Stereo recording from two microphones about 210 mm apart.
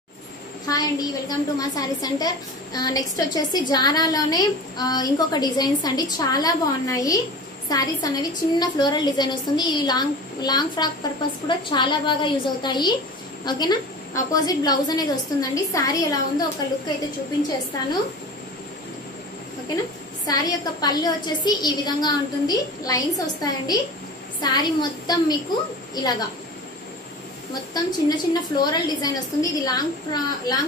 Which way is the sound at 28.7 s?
20° left (ahead or behind).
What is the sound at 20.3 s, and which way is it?
A woman's voice, 20° left (ahead or behind).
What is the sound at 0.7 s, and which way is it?
A child's voice, 15° left (ahead or behind).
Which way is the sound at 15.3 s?
15° left (ahead or behind).